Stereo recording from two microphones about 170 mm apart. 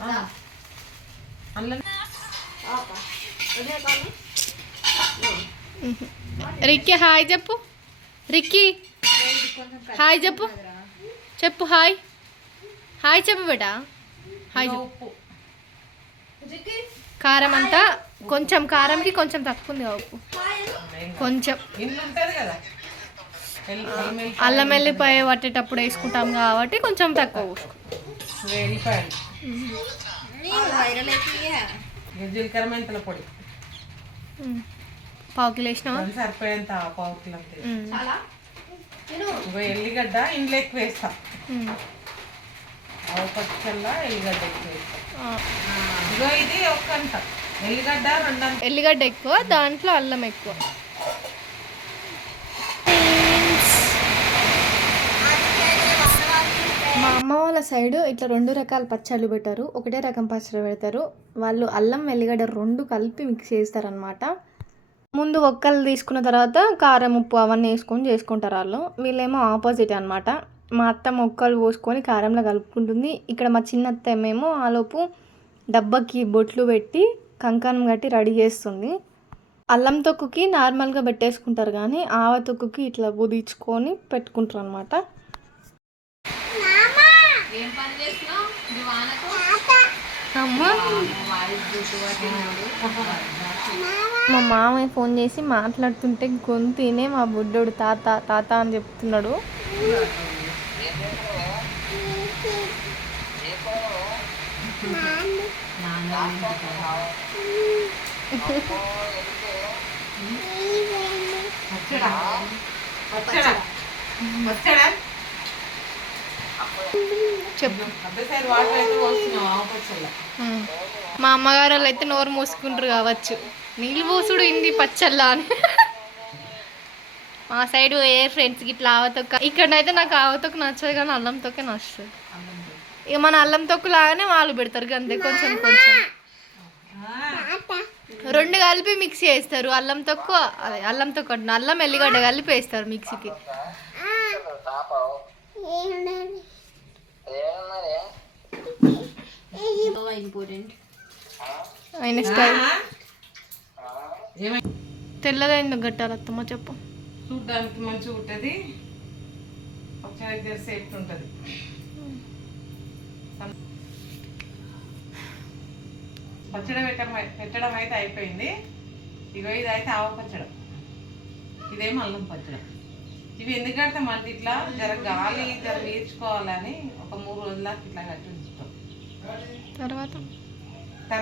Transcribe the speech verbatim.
Ricky hi చెప్పు. Ricky hi చెప్పు. చెప్పు హాయ్. హాయ్ చెప్పు బేటా. హాయ్ చెప్పు. కారం అంతా కొంచెం, కారంకి కొంచెం తక్కువ ఉంది ఉప్పు కొంచెం. అల్లం వెల్లిపాయ పట్టేటప్పుడు వేసుకుంటాం కాబట్టి కొంచెం తక్కువ. జీలకర్ర మెంతుల పొడి పావు కిలో వేసినావా? సరిపోయేంత పావు కిలో. ఎల్లిగడ్డ ఇంట్లో ఎక్కువ వేస్తా. పచ్చల్లా ఎల్లిగడ్డ ఎక్కువ వేస్తా. ఇగో ఇది ఒక అంట ఎల్లిగడ్డ, రెండు ఎల్లిగడ్డ ఎక్కువ, దాంట్లో అల్లం ఎక్కువ. మా అమ్మ వాళ్ళ సైడు ఇట్లా రెండు రకాల పచ్చళ్ళు పెట్టారు. ఒకటే రకం పచ్చడి పెడతారు వాళ్ళు. అల్లం వెల్లిగడ్డ రెండు కలిపి మిక్స్ చేస్తారనమాట. ముందు ఒక్కళ్ళు తీసుకున్న తర్వాత కారం ఉప్పు అవన్నీ వేసుకొని చేసుకుంటారు వాళ్ళు. వీళ్ళేమో ఆపోజిట్ అనమాట. మా అత్త మొక్కలు పోసుకొని కారంలో కలుపుకుంటుంది. ఇక్కడ మా చిన్న అత్తమ్మేమో ఆలోపు డబ్బాకి బొట్లు పెట్టి కంకణం కట్టి రెడీ చేస్తుంది. అల్లం తొక్కుకి నార్మల్గా పెట్టేసుకుంటారు కానీ ఆవ తొక్కుకి ఇట్లా బుదించుకొని పెట్టుకుంటారు అనమాట. మా మామయ్య ఫోన్ చేసి మాట్లాడుతుంటే గొంతునే మా బుడ్డోడు తాత తాత అని చెప్తున్నాడు. మా అమ్మగారు వాళ్ళు అయితే నోరు మూసుకుంటారు కావచ్చు, నీళ్ళు పోసుడు ఇంది పచ్చళ్ళ అని. మా సైడ్ ఏ ఫ్రెండ్స్కి ఇట్లా ఆవతొక్క. ఇక్కడైతే నాకు ఆవతొక్క నచ్చదు కానీ అల్లం తొక్కే నచ్చుతుంది. ఇక మన అల్లం తొక్కు లాగానే వాళ్ళు పెడతారు అంతే, కొంచెం కొంచెం రెండు కలిపి మిక్సీ వేస్తారు. అల్లం తొక్కు అదే అల్లం తొక్కు అల్లం ఎల్లిగడ్డ కలిపి వేస్తారు మిక్సీకి. ఆయన స్టైల్ తెల్లగా ఎందుకు కట్టాలి అత్తమ్మ చెప్పు. చూడ్డానికి మంచిగా ఉంటుంది, సేఫ్ ఉంటుంది. పచ్చడి పెట్టడం పెట్టడం అయితే అయిపోయింది. ఇగో ఇది అయితే ఆవ పచ్చడి, ఇదేమో అల్లం పచ్చడి. ఇవి ఎందుకంటే మళ్ళీ ఇట్లా జర గాలి జర వేర్చుకోవాలని ఒక మూడు రోజుల ఇట్లా కట్టి ఉంచుతాం. తర్వాత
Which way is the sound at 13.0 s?
30° left (ahead or behind).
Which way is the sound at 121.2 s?
Centre (ahead or behind).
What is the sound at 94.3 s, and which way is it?
A child's voice, 15° right (ahead or behind).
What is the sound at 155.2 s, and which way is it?
A woman's voice, 5° left (ahead or behind).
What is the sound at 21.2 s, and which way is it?
A woman's voice, 10° left (ahead or behind).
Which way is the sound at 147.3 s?
Centre (ahead or behind).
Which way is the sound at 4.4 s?
45° left (ahead or behind).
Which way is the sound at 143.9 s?
10° left (ahead or behind).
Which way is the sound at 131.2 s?
15° right (ahead or behind).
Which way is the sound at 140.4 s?
10° right (ahead or behind).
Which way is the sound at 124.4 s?
Centre (ahead or behind).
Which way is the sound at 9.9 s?
30° left (ahead or behind).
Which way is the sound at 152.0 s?
20° left (ahead or behind).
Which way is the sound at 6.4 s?
40° left (ahead or behind).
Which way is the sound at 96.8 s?
30° right (ahead or behind).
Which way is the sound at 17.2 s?
Centre (ahead or behind).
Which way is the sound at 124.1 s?
20° right (ahead or behind).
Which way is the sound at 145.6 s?
45° left (ahead or behind).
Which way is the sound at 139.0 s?
Centre (ahead or behind).